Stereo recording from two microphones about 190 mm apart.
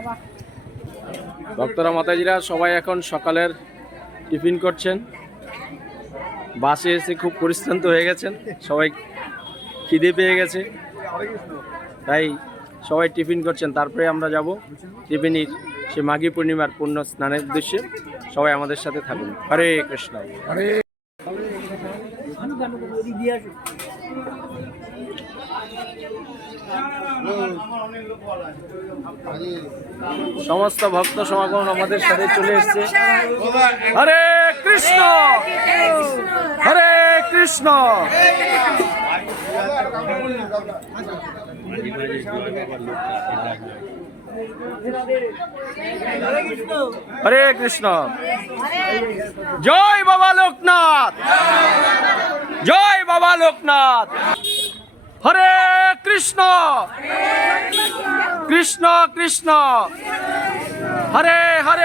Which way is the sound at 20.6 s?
55° right (ahead or behind).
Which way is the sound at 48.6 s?
15° left (ahead or behind).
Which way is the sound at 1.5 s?
Centre (ahead or behind).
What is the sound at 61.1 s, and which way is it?
A man's voice, centre (ahead or behind).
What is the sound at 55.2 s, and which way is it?
A man's voice, 5° right (ahead or behind).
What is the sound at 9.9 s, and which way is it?
Speech, centre (ahead or behind).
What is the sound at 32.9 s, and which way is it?
A man's voice, 70° right (ahead or behind).